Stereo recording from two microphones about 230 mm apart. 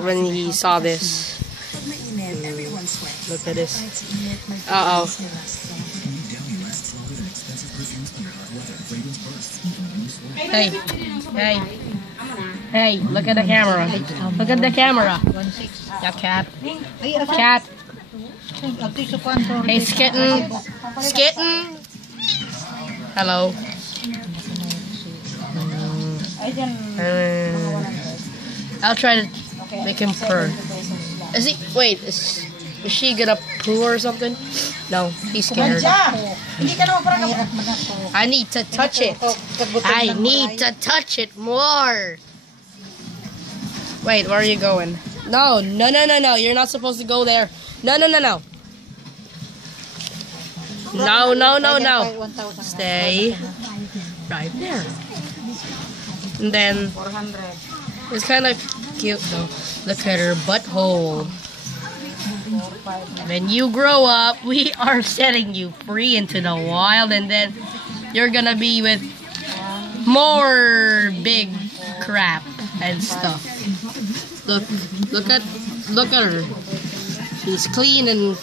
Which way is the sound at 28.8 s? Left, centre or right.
Centre.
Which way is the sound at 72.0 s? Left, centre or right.
Centre.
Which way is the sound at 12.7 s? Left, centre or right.
Centre.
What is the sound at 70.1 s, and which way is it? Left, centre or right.
Speech, centre.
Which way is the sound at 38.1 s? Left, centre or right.
Centre.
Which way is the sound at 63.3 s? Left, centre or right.
Centre.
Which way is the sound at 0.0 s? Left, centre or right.
Centre.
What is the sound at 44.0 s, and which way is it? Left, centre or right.
Speech, centre.